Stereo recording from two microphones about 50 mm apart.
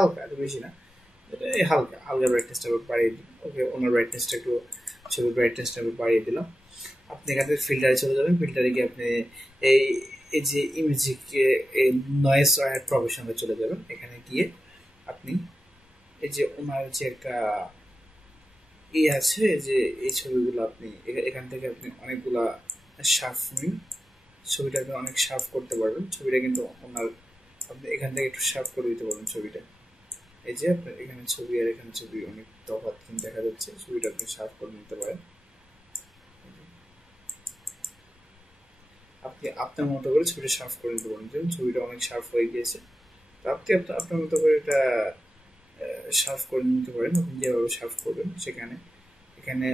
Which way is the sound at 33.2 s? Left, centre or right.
Centre.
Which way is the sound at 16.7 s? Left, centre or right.
Centre.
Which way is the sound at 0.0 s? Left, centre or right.
Centre.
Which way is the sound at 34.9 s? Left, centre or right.
Centre.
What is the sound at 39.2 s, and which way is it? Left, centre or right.
Speech, centre.